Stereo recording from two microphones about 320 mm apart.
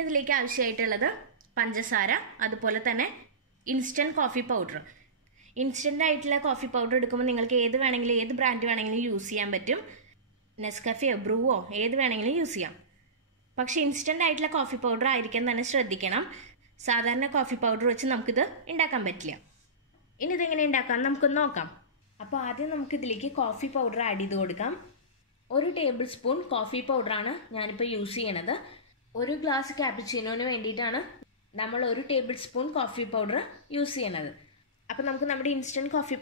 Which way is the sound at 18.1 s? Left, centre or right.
Right.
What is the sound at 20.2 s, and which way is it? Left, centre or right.
A woman's voice, left.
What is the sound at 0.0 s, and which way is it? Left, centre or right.
A woman's voice, right.